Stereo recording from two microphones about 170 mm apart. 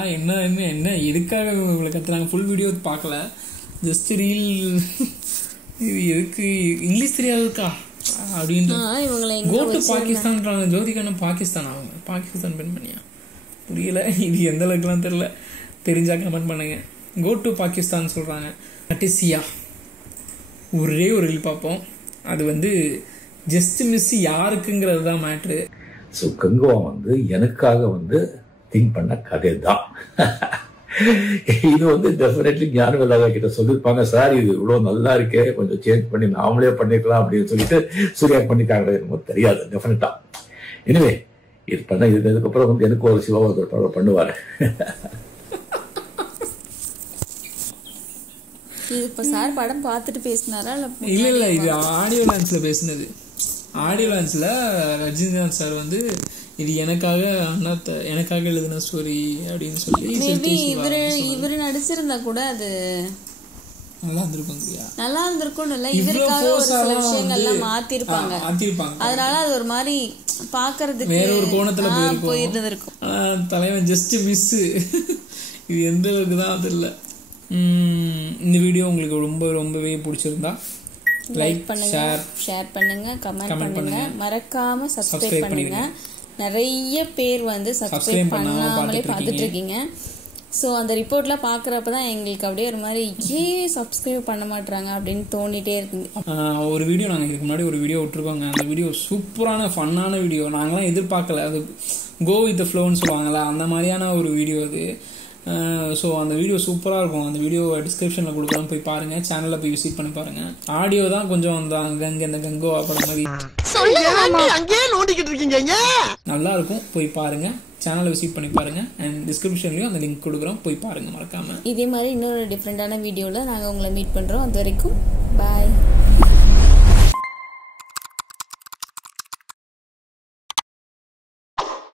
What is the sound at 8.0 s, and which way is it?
Speech, 35° left (ahead or behind).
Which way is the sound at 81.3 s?
30° left (ahead or behind).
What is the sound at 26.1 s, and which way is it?
Speech, centre (ahead or behind).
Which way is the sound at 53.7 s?
45° left (ahead or behind).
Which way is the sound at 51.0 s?
45° left (ahead or behind).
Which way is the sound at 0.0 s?
45° left (ahead or behind).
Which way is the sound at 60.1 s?
20° left (ahead or behind).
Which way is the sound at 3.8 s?
45° left (ahead or behind).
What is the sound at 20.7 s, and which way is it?
Speech, 45° left (ahead or behind).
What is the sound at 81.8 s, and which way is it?
Speech, 45° left (ahead or behind).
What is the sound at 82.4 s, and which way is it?
Speech, 30° left (ahead or behind).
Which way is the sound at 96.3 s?
40° left (ahead or behind).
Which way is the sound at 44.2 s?
Centre (ahead or behind).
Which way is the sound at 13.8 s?
35° left (ahead or behind).